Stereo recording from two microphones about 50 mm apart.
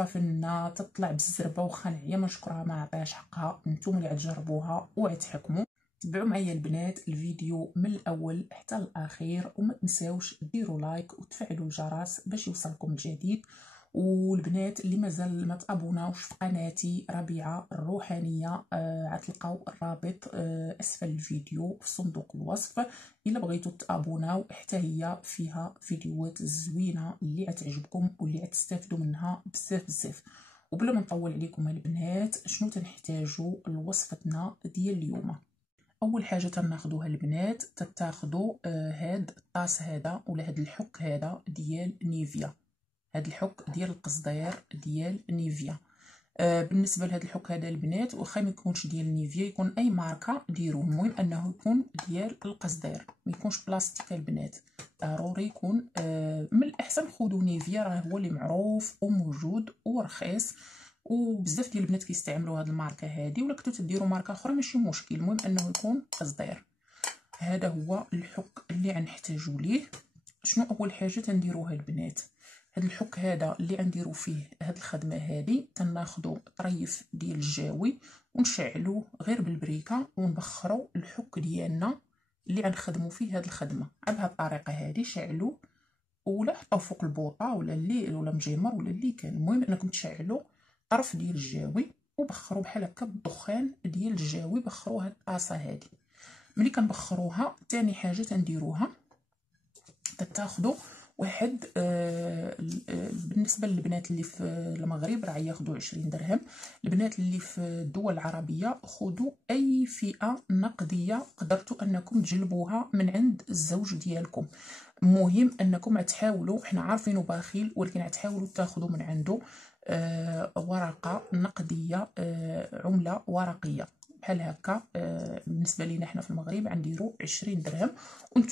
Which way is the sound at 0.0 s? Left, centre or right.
Left.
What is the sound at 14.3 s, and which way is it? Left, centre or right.
Speech, left.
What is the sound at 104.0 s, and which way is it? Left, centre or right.
Speech, centre.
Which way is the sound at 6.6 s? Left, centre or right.
Left.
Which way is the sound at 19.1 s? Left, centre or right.
Left.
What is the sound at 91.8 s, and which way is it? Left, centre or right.
Speech, left.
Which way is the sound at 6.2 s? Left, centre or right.
Centre.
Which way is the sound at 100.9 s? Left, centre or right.
Right.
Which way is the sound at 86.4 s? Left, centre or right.
Left.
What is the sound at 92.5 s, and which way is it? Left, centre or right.
Speech, left.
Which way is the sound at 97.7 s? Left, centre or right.
Left.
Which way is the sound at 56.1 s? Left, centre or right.
Right.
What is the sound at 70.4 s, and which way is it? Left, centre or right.
Speech, left.